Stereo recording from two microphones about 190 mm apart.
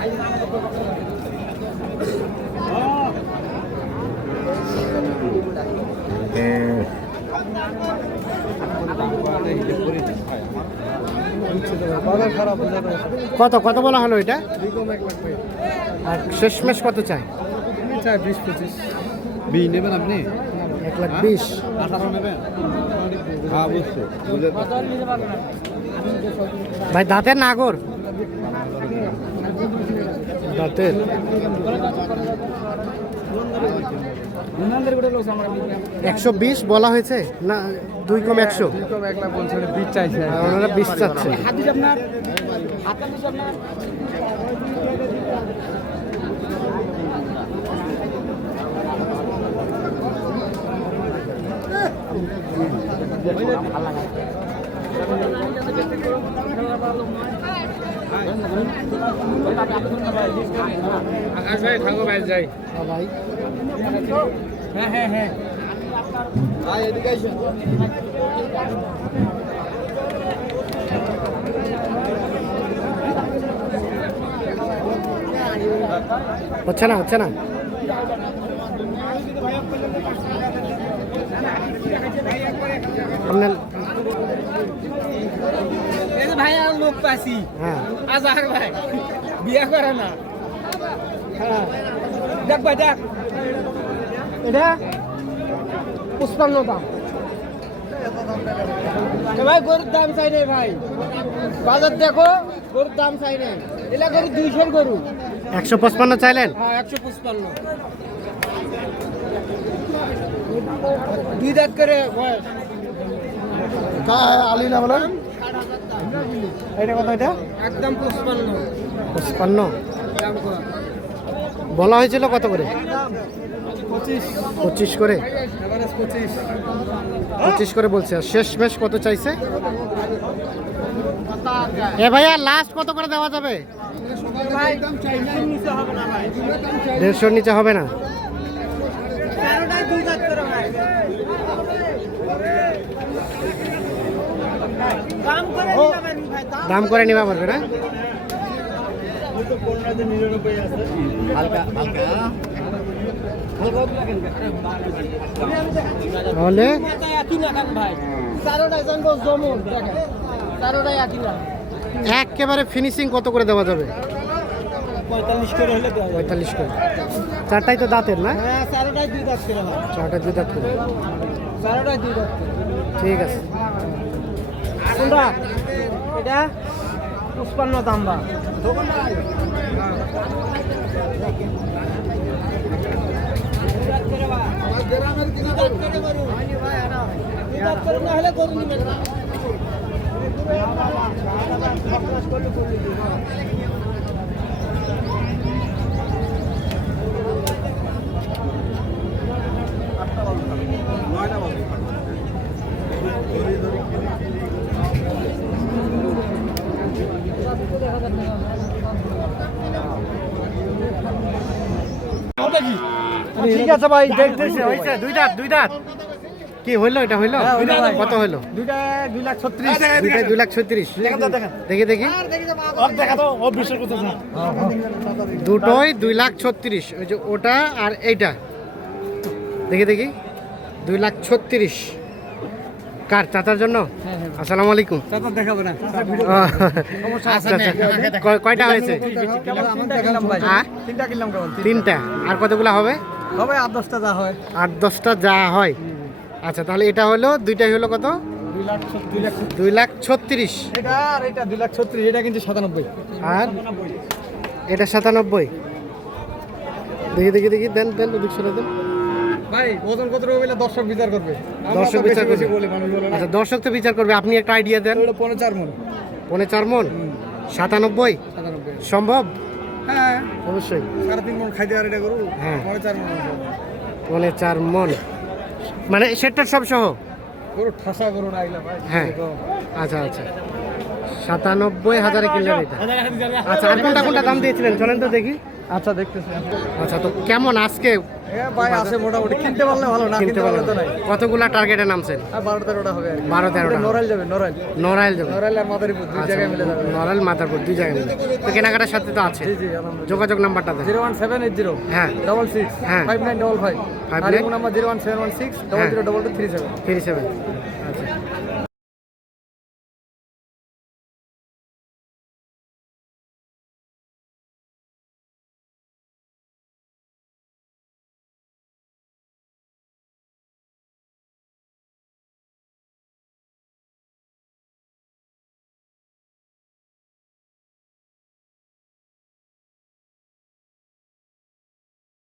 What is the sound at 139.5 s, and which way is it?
Chatter, 10° right (ahead or behind).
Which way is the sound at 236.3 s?
15° right (ahead or behind).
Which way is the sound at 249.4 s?
Centre (ahead or behind).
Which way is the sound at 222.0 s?
45° left (ahead or behind).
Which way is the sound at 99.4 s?
25° left (ahead or behind).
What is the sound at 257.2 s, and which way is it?
A man's voice, 15° right (ahead or behind).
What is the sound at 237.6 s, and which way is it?
Speech, 55° right (ahead or behind).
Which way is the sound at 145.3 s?
10° left (ahead or behind).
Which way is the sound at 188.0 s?
35° right (ahead or behind).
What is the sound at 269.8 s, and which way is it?
Music, 65° right (ahead or behind).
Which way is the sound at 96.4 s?
25° left (ahead or behind).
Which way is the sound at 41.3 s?
55° left (ahead or behind).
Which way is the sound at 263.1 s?
5° right (ahead or behind).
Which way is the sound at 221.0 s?
25° right (ahead or behind).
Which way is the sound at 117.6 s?
65° right (ahead or behind).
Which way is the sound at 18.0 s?
55° left (ahead or behind).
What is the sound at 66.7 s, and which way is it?
A man's voice, 25° left (ahead or behind).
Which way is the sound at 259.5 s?
65° right (ahead or behind).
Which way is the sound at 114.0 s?
25° left (ahead or behind).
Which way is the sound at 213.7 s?
10° right (ahead or behind).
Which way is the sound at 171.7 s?
30° left (ahead or behind).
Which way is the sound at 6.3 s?
60° right (ahead or behind).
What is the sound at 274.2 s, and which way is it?
Speech, centre (ahead or behind).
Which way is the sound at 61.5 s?
65° right (ahead or behind).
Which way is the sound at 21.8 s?
40° left (ahead or behind).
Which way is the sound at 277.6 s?
45° right (ahead or behind).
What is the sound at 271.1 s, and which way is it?
Speech, 70° right (ahead or behind).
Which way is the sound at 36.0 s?
20° right (ahead or behind).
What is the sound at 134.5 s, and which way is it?
Speech, 5° left (ahead or behind).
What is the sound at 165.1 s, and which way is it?
Speech, 40° left (ahead or behind).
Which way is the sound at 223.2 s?
30° left (ahead or behind).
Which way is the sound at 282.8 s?
45° right (ahead or behind).